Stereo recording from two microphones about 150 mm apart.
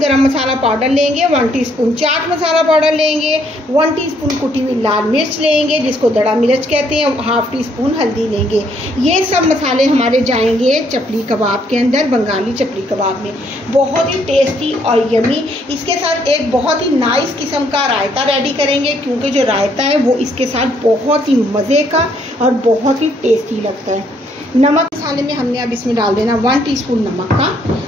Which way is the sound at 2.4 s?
5° right (ahead or behind).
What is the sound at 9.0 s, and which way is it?
A woman's voice, 50° right (ahead or behind).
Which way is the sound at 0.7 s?
5° right (ahead or behind).